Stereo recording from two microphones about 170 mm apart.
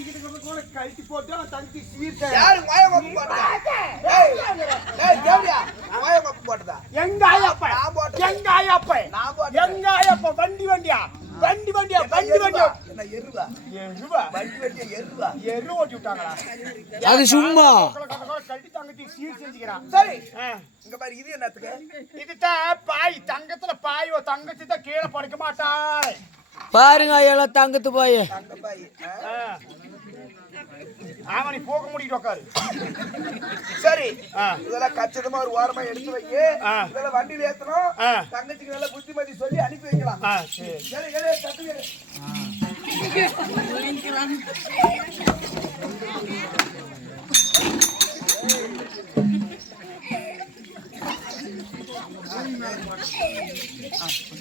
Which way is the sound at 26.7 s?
35° left (ahead or behind).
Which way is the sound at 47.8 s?
35° right (ahead or behind).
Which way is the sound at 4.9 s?
30° right (ahead or behind).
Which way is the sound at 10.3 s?
25° left (ahead or behind).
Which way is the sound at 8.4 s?
5° right (ahead or behind).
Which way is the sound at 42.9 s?
55° left (ahead or behind).